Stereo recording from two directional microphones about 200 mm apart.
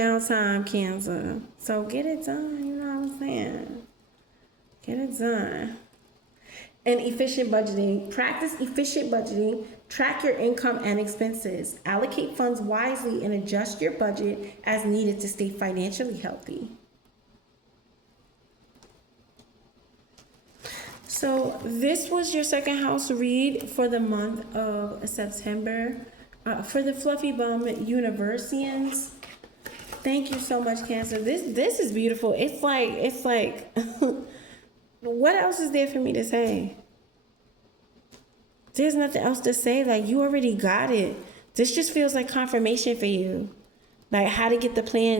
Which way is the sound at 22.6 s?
40° right (ahead or behind).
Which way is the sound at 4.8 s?
45° right (ahead or behind).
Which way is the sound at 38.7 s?
40° right (ahead or behind).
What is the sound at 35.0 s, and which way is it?
Speech, 45° right (ahead or behind).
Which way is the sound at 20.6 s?
45° right (ahead or behind).